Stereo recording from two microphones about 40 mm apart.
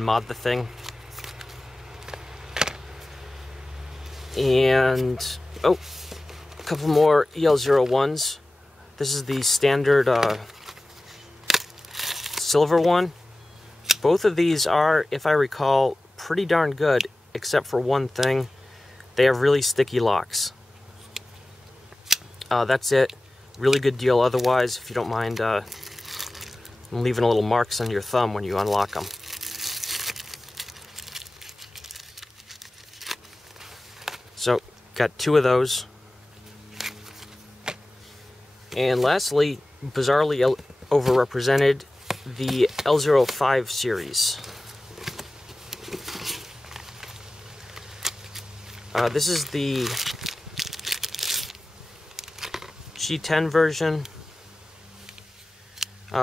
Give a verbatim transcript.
mod the thing. And, oh, a couple more E L zero ones. This is the standard uh, silver one. Both of these are, if I recall, pretty darn good, except for one thing. They have really sticky locks. Uh, that's it. Really good deal otherwise, if you don't mind uh, leaving a little marks on your thumb when you unlock them. So, got two of those. And lastly, bizarrely overrepresented, the L zero five series. Uh, this is the G ten version.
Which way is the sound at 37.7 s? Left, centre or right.
Centre.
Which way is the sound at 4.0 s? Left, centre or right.
Centre.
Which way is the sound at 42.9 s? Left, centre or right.
Centre.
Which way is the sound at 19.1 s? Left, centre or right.
Centre.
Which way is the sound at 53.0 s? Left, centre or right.
Centre.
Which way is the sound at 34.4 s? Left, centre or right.
Centre.